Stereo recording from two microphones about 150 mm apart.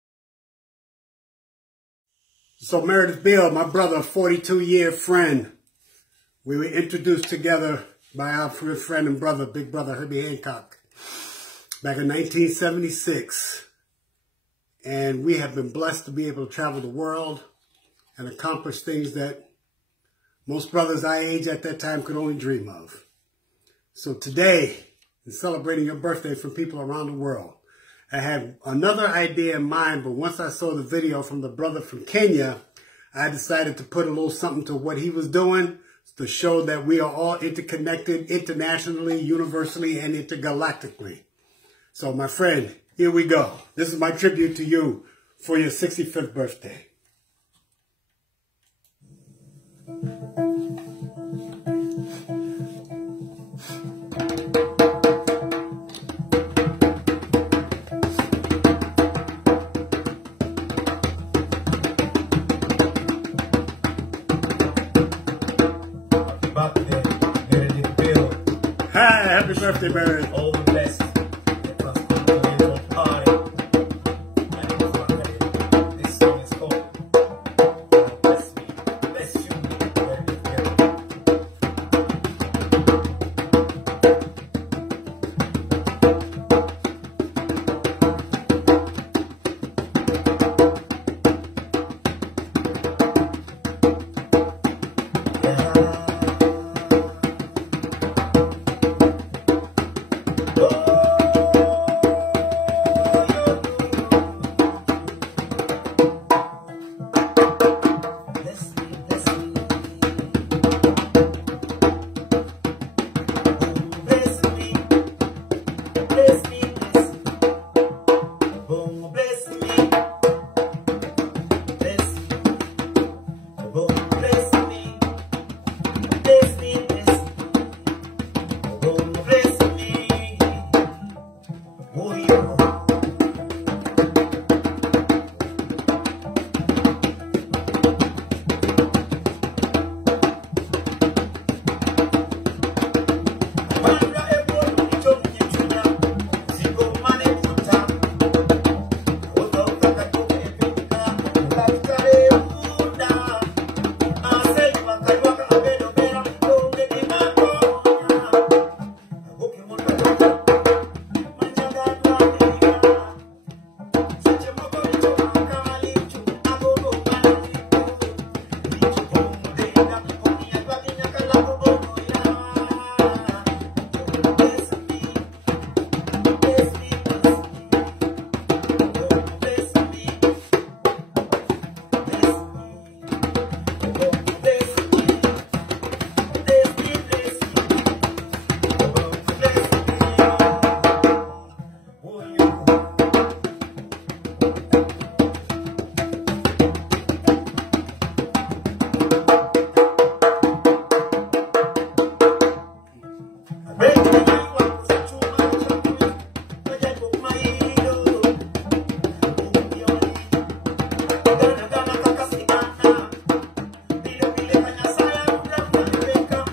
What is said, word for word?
So Meredith Beale, my brother, forty-two year friend. We were introduced together by our friend and brother, big brother Herbie Hancock, back in nineteen seventy-six. And we have been blessed to be able to travel the world and accomplish things that most brothers our age at that time could only dream of. So today, in celebrating your birthday for people around the world, I had another idea in mind, but once I saw the video from the brother from Kenya, I decided to put a little something to what he was doing to show that we are all interconnected internationally, universally, and intergalactically. So my friend, here we go. This is my tribute to you for your sixty-fifth birthday. Happy birthday, Barry. All the best. It was a little party. I didn't forget it. This song is called God Bless Me. Bless you, Barry.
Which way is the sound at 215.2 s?
25° right (ahead or behind).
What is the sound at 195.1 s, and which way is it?
Music, 35° right (ahead or behind).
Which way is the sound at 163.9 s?
30° right (ahead or behind).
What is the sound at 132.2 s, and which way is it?
Music, 20° right (ahead or behind).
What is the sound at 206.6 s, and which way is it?
Music, 30° right (ahead or behind).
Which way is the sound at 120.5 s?
20° right (ahead or behind).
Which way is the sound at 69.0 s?
20° left (ahead or behind).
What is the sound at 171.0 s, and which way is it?
Music, 30° right (ahead or behind).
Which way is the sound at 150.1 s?
25° right (ahead or behind).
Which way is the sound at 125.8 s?
30° right (ahead or behind).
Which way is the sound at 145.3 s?
25° right (ahead or behind).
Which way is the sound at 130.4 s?
25° right (ahead or behind).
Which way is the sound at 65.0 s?
25° right (ahead or behind).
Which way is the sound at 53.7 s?
20° right (ahead or behind).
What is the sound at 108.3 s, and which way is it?
Music, 25° right (ahead or behind).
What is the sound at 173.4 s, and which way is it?
Music, 30° right (ahead or behind).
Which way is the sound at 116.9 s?
25° right (ahead or behind).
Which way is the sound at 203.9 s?
20° right (ahead or behind).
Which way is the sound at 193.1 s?
30° right (ahead or behind).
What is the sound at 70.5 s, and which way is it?
Music, 25° right (ahead or behind).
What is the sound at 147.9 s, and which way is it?
Music, 25° right (ahead or behind).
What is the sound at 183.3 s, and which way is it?
Music, 35° right (ahead or behind).